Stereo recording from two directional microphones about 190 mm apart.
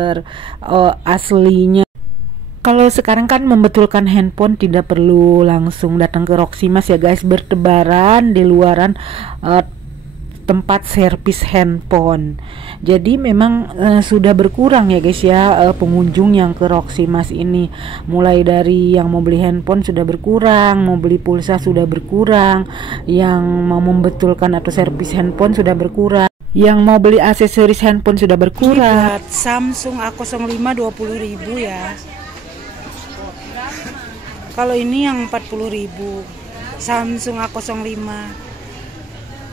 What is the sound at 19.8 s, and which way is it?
A woman's voice, 20° right (ahead or behind).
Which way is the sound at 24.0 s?
25° right (ahead or behind).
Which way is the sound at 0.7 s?
25° right (ahead or behind).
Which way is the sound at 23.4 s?
10° right (ahead or behind).